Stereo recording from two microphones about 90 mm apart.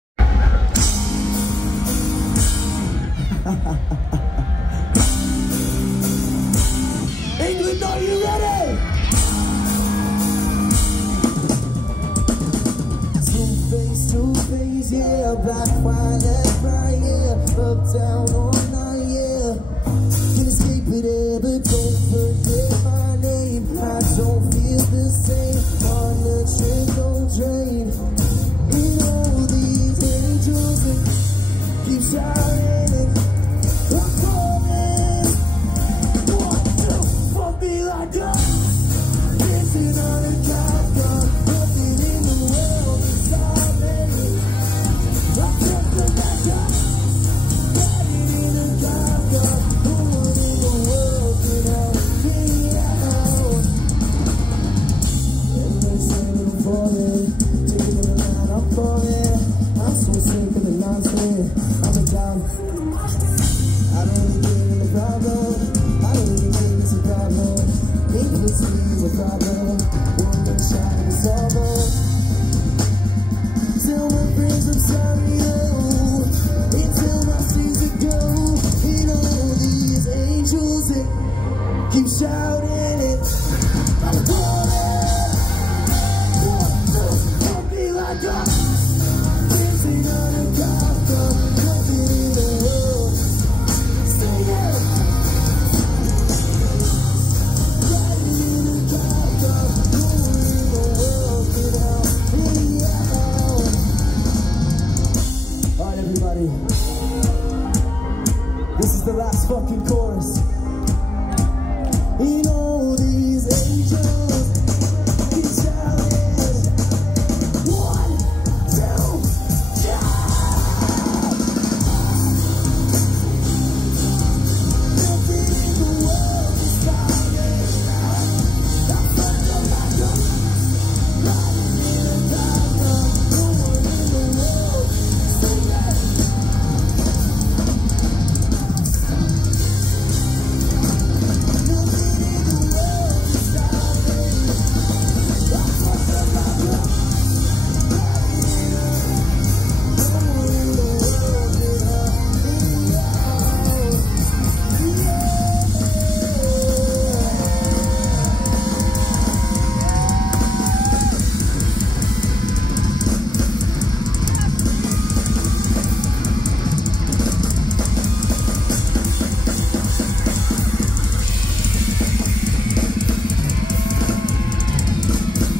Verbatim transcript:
England, are you ready? Two-face, two-face, yeah. Black, white, left, right, yeah. Up, down, all night, yeah. Can't escape it ever, don't forget my name. I don't feel the same, on the trip, don't drain. In all these angels, keep shouting it. I'm calling. What the fuck be like us? Dancing on a Kafka, nothing in the world inside me. I took the back up, riding in a Kafka. No one in the world can help me out. And they're singing for me, taking the line up for me. I'm so sick of the nonsense. I'm a down. I don't really get in the problem. I don't really think it's a problem. Infancy is a problem. One good shot and it's all over. Tell my friends I'm sorry, oh. And tell my sins to go. And all these angels that keep shouting it. I'm calling. What the fuck be like us? Dancing on a Kafka, nothing in the world. Stay there. Riding in a Kafka, no one in the world could help me out. Alright, everybody. This is the last fucking chorus. In all these angels, keep shouting. One, two, shout! Nothing in the world is stopping. I'm fucked up, back up. Riding in a Kafka, no one in the world. Stay there. Nothing in the world is stopping. I'm fucked up, back up. Riding in a no one in the world can help me out.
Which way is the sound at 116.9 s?
40° left (ahead or behind).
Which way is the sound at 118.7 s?
45° left (ahead or behind).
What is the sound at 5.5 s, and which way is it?
Music, 40° left (ahead or behind).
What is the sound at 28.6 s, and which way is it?
Music, 55° left (ahead or behind).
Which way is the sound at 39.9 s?
45° left (ahead or behind).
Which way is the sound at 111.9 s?
50° left (ahead or behind).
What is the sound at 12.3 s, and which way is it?
Drum kit, 55° left (ahead or behind).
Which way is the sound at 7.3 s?
40° left (ahead or behind).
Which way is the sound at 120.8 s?
45° left (ahead or behind).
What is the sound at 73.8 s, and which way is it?
Music, 55° left (ahead or behind).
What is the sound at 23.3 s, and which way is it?
Music, 50° left (ahead or behind).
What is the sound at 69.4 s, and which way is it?
Music, 65° left (ahead or behind).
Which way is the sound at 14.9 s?
55° left (ahead or behind).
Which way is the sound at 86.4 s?
60° left (ahead or behind).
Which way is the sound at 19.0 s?
55° left (ahead or behind).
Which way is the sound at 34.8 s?
55° left (ahead or behind).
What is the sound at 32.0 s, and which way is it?
Music, 55° left (ahead or behind).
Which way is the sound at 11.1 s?
50° left (ahead or behind).